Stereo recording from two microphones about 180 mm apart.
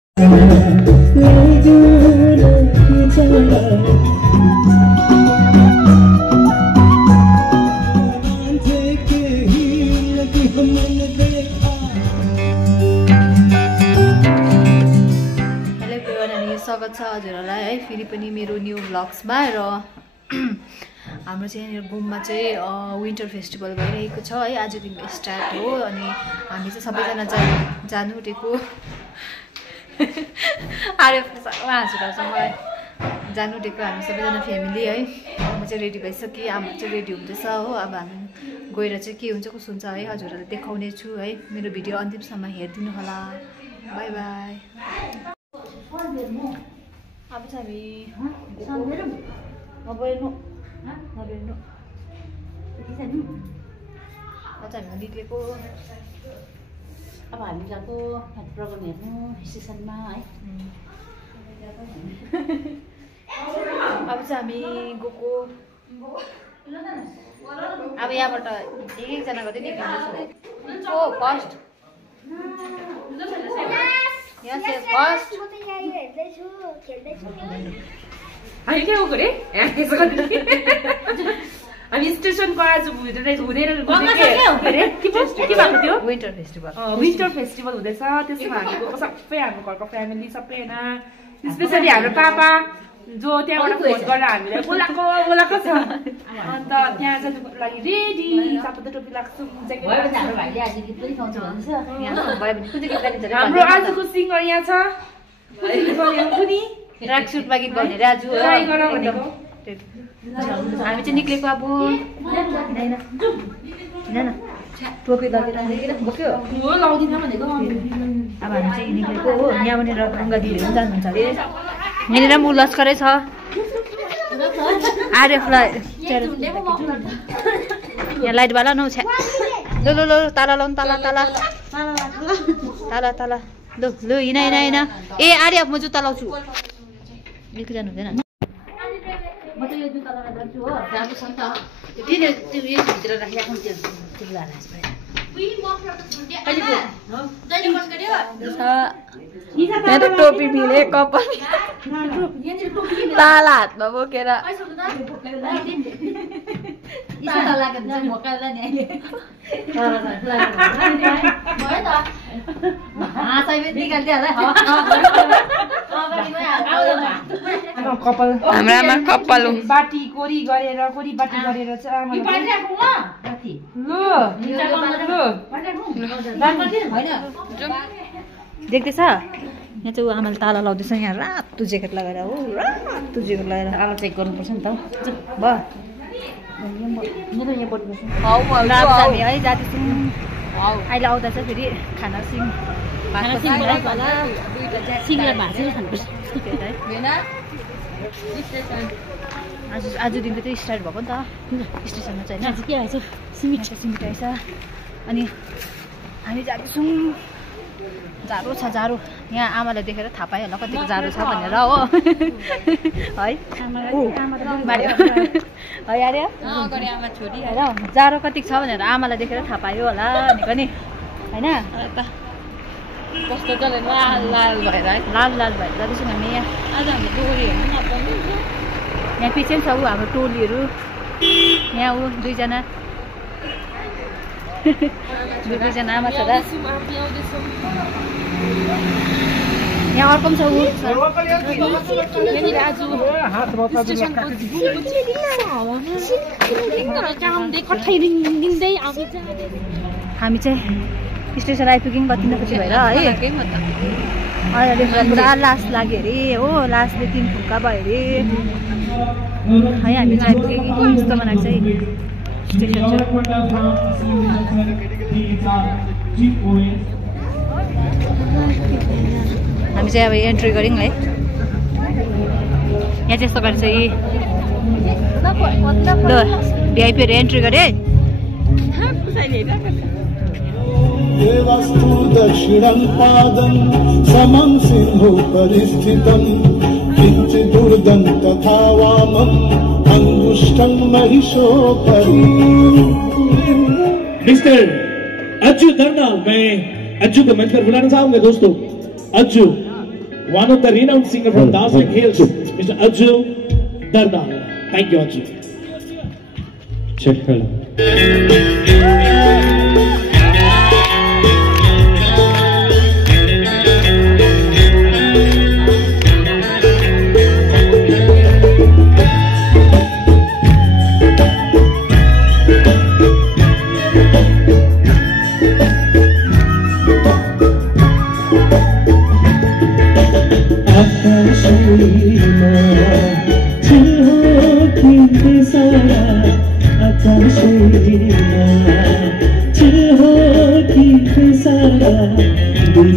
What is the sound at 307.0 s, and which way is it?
Speech, 45° left (ahead or behind).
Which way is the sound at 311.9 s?
45° left (ahead or behind).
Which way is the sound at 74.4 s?
Centre (ahead or behind).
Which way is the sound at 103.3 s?
5° right (ahead or behind).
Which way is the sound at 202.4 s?
35° right (ahead or behind).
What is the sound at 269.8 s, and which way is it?
Speech, centre (ahead or behind).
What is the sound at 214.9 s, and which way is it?
A woman's voice, 5° right (ahead or behind).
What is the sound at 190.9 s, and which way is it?
Speech, 10° right (ahead or behind).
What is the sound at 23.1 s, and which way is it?
A woman's voice, 5° left (ahead or behind).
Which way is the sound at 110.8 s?
5° right (ahead or behind).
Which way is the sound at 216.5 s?
30° right (ahead or behind).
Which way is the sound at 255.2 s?
15° right (ahead or behind).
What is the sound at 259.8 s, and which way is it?
Speech, 10° right (ahead or behind).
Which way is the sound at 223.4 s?
30° right (ahead or behind).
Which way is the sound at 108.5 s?
10° right (ahead or behind).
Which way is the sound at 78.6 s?
20° right (ahead or behind).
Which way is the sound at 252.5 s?
50° right (ahead or behind).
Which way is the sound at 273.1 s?
10° right (ahead or behind).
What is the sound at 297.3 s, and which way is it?
A man's voice, 55° left (ahead or behind).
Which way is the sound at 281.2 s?
45° left (ahead or behind).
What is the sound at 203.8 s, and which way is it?
Speech, 5° right (ahead or behind).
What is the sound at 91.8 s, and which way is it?
A woman's voice, 10° right (ahead or behind).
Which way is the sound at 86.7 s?
15° right (ahead or behind).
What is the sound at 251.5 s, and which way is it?
Speech, 15° right (ahead or behind).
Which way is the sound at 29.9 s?
5° left (ahead or behind).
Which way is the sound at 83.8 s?
30° right (ahead or behind).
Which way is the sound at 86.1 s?
5° left (ahead or behind).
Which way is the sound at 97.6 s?
20° right (ahead or behind).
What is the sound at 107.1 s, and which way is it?
A woman's voice, 5° left (ahead or behind).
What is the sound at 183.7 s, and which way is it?
Speech, 55° right (ahead or behind).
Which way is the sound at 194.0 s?
25° right (ahead or behind).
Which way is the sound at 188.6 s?
5° right (ahead or behind).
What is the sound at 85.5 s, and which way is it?
Speech, 10° right (ahead or behind).